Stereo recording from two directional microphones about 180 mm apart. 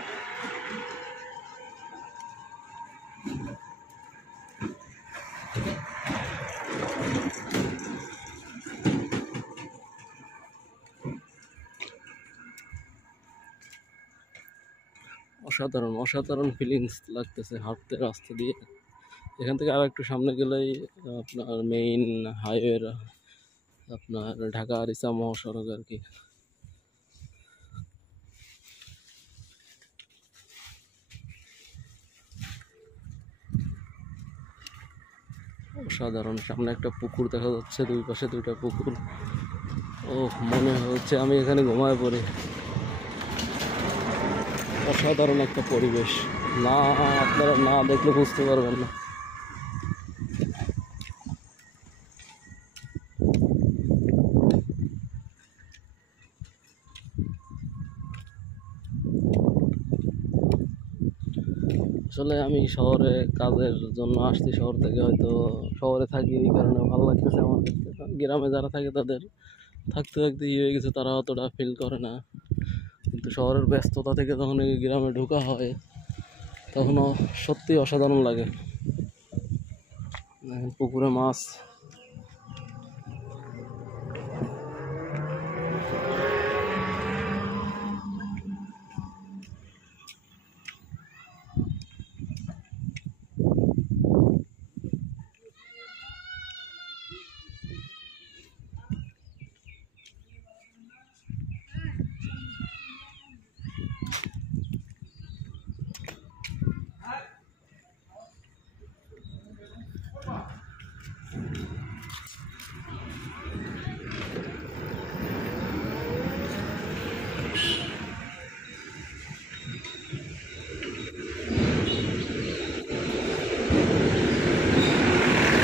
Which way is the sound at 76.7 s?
50° left (ahead or behind).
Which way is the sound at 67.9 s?
20° left (ahead or behind).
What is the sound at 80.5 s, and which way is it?
Speech, 35° left (ahead or behind).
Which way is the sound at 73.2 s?
20° left (ahead or behind).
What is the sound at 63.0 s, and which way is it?
Speech, 20° left (ahead or behind).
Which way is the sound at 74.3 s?
30° left (ahead or behind).